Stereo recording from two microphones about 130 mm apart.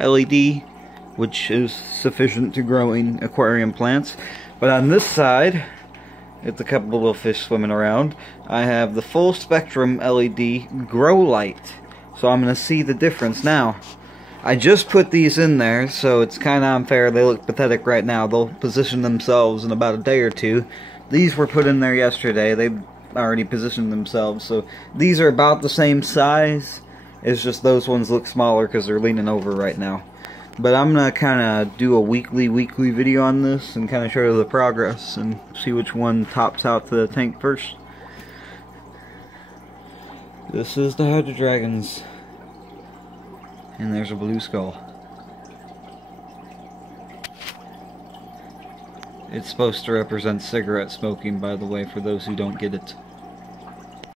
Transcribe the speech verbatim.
L E D, which is sufficient to growing aquarium plants. But on this side, it's a couple of little fish swimming around. I have the full spectrum L E D grow light. So I'm going to see the difference now. I just put these in there, so it's kind of unfair. They look pathetic right now. They'll position themselves in about a day or two. These were put in there yesterday. They've already positioned themselves. So these are about the same size. It's just those ones look smaller because they're leaning over right now. But I'm going to kind of do a weekly, weekly video on this and kind of show you the progress and see which one tops out the tank first. This is the Hydro Dragons. And there's a blue skull. It's supposed to represent cigarette smoking, by the way, for those who don't get it.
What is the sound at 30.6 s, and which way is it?
Speech, 25° left (ahead or behind).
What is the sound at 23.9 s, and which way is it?
Speech, 30° left (ahead or behind).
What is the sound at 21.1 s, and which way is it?
Speech, 25° left (ahead or behind).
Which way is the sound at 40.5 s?
50° left (ahead or behind).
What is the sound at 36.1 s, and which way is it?
Speech, 15° left (ahead or behind).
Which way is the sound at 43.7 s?
5° right (ahead or behind).